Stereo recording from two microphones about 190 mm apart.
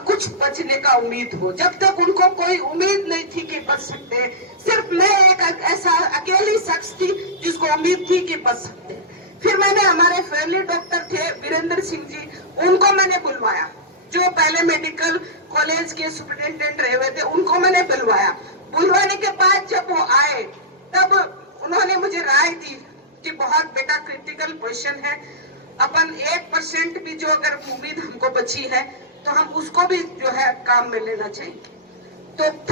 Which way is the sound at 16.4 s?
60° right (ahead or behind).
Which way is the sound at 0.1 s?
50° right (ahead or behind).